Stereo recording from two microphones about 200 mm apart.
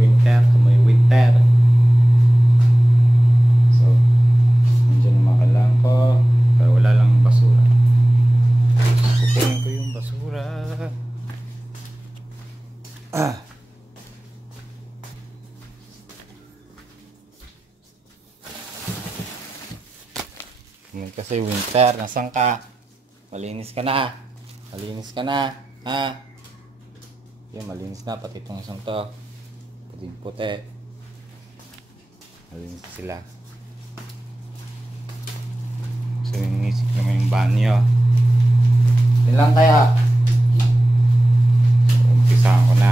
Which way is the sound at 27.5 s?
15° right (ahead or behind).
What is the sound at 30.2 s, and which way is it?
Speech, 25° right (ahead or behind).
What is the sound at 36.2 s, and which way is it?
Speech, centre (ahead or behind).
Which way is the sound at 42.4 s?
5° right (ahead or behind).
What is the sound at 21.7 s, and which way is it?
Speech, 35° right (ahead or behind).